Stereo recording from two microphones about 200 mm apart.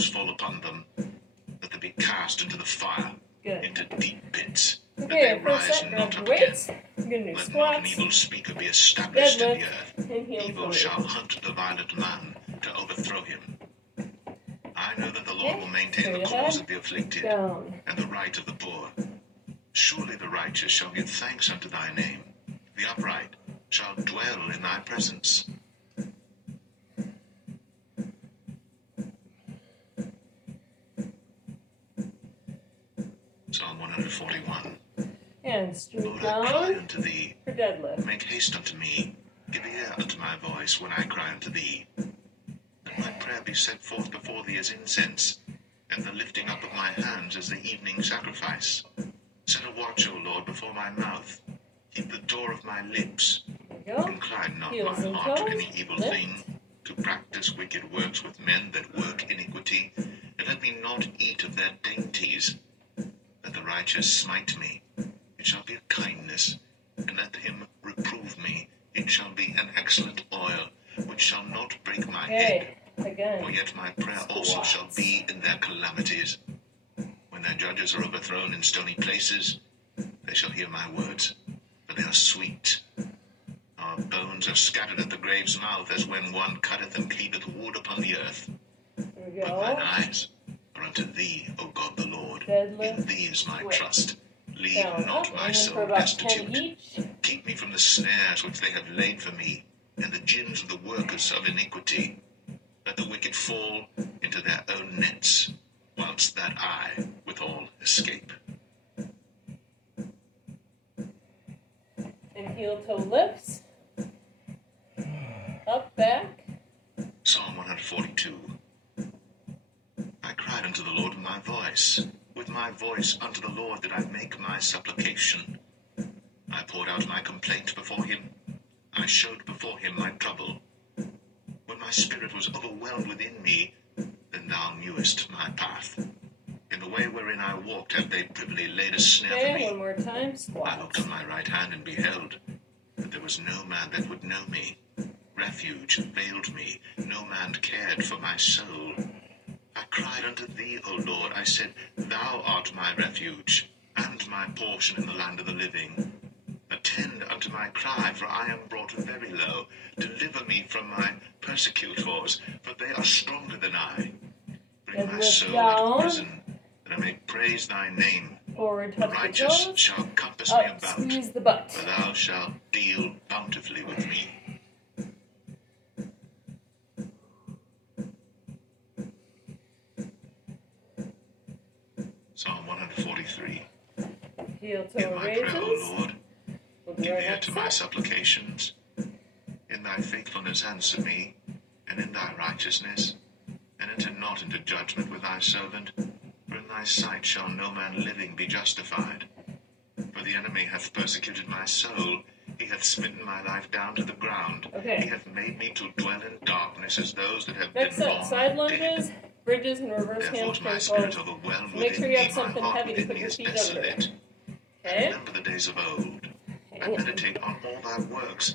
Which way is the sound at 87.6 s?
70° left (ahead or behind).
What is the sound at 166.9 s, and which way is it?
A man's voice, 70° left (ahead or behind).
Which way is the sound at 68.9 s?
70° left (ahead or behind).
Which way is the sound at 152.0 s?
70° left (ahead or behind).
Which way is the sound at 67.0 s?
65° left (ahead or behind).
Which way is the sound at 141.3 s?
70° left (ahead or behind).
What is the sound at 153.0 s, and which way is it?
A man's voice, 65° left (ahead or behind).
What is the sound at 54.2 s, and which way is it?
Speech, 70° left (ahead or behind).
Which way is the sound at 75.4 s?
65° left (ahead or behind).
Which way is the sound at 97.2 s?
70° left (ahead or behind).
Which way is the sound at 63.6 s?
70° left (ahead or behind).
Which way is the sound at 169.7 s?
70° left (ahead or behind).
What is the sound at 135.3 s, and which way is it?
Speech, 70° left (ahead or behind).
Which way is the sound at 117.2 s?
70° left (ahead or behind).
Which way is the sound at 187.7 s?
70° left (ahead or behind).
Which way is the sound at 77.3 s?
70° left (ahead or behind).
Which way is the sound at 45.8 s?
65° left (ahead or behind).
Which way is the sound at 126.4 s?
70° left (ahead or behind).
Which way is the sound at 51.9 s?
65° left (ahead or behind).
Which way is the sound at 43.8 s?
70° left (ahead or behind).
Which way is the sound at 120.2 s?
70° left (ahead or behind).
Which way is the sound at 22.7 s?
65° left (ahead or behind).